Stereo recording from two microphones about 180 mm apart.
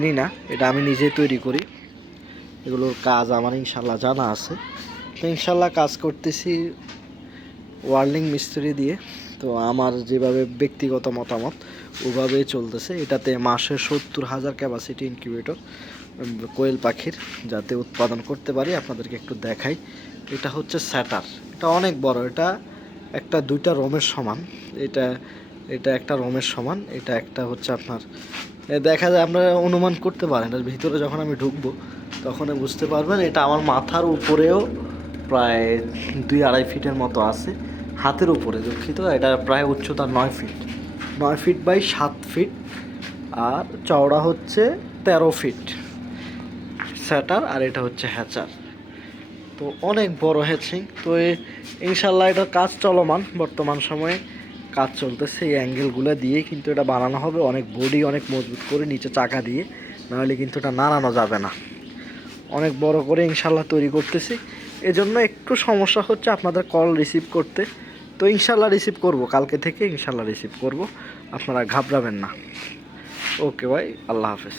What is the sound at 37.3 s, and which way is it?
Speech, 20° right (ahead or behind).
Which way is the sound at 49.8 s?
5° left (ahead or behind).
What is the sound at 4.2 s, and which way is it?
Speech, 25° right (ahead or behind).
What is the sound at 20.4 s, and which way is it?
A man's voice, centre (ahead or behind).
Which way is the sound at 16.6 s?
5° left (ahead or behind).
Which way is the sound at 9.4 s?
35° right (ahead or behind).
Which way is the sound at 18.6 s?
5° right (ahead or behind).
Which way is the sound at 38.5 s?
Centre (ahead or behind).